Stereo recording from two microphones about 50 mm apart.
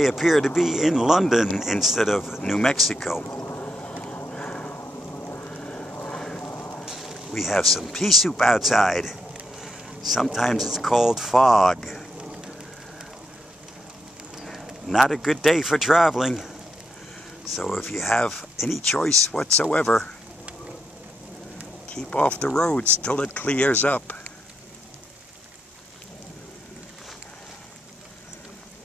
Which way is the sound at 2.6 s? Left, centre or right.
Centre.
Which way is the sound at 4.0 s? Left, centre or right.
Left.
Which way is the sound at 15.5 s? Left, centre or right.
Centre.